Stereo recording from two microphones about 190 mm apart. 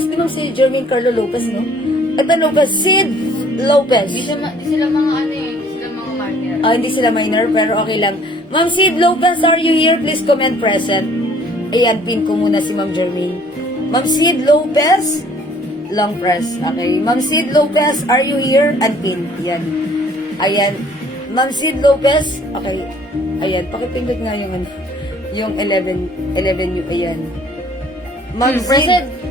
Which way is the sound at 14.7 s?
20° left (ahead or behind).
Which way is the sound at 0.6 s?
25° left (ahead or behind).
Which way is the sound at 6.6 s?
25° left (ahead or behind).